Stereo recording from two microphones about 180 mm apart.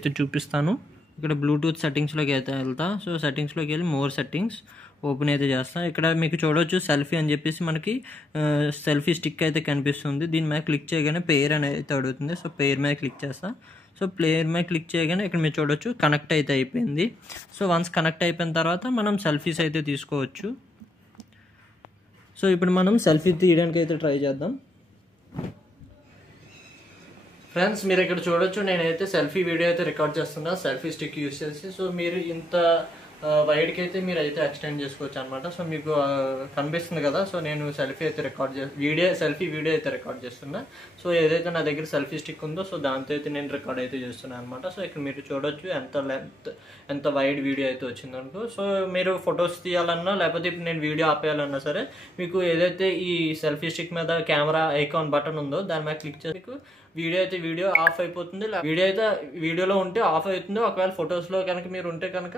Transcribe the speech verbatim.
చూపిస్తాను. ఇక్కడ బ్లూటూత్ సెట్టింగ్స్లోకి అయితే వెళ్తా. సో సెట్టింగ్స్లోకి వెళ్ళి మోర్ సెట్టింగ్స్ ఓపెన్ అయితే చేస్తా. ఇక్కడ మీకు చూడవచ్చు సెల్ఫీ అని చెప్పేసి మనకి సెల్ఫీ స్టిక్ అయితే కనిపిస్తుంది. దీని మీద క్లిక్ చేయగానే పేర్ అని అయితే అడుగుతుంది. సో పేర్ మీద క్లిక్ చేస్తా. సో ప్లేయర్ మీద క్లిక్ చేయగానే ఇక్కడ మీరు చూడవచ్చు కనెక్ట్ అయితే అయిపోయింది. సో వన్స్ కనెక్ట్ అయిపోయిన తర్వాత మనం సెల్ఫీస్ అయితే తీసుకోవచ్చు. సో ఇప్పుడు మనం సెల్ఫీ తీయడానికి అయితే ట్రై చేద్దాం. ఫ్రెండ్స్ మీరు ఇక్కడ చూడొచ్చు నేనైతే సెల్ఫీ వీడియో అయితే రికార్డ్ చేస్తున్నా సెల్ఫీ స్టిక్ యూస్ చేసి. సో మీరు ఇంత వైడ్కి అయితే మీరు అయితే ఎక్స్టెండ్ చేసుకోవచ్చు అనమాట. సో మీకు కనిపిస్తుంది కదా. సో నేను సెల్ఫీ అయితే రికార్డ్ చే వీడియో సెల్ఫీ వీడియో అయితే రికార్డ్ చేస్తున్నా. సో ఏదైతే నా దగ్గర సెల్ఫీ స్టిక్ ఉందో సో దాంతో అయితే నేను రికార్డ్ అయితే చేస్తున్నాను అనమాట. సో ఇక్కడ మీరు చూడొచ్చు ఎంత లెంత్ ఎంత వైడ్ వీడియో అయితే వచ్చిందనుకో. సో మీరు ఫొటోస్ తీయాలన్నా లేకపోతే ఇప్పుడు నేను వీడియో ఆపేయాలన్నా సరే మీకు ఏదైతే ఈ సెల్ఫీ స్టిక్ మీద కెమెరా ఐకాన్ బటన్ ఉందో దాని మీద క్లిక్ చేసి మీకు వీడియో అయితే వీడియో ఆఫ్ అయిపోతుంది. వీడియో అయితే వీడియోలో ఉంటే ఆఫ్ అవుతుంది. ఒకవేళ ఫొటోస్లో కనుక మీరు ఉంటే కనుక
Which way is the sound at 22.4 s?
5° left (ahead or behind).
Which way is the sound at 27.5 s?
Centre (ahead or behind).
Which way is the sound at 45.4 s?
Centre (ahead or behind).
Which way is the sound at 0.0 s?
Centre (ahead or behind).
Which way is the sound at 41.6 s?
Centre (ahead or behind).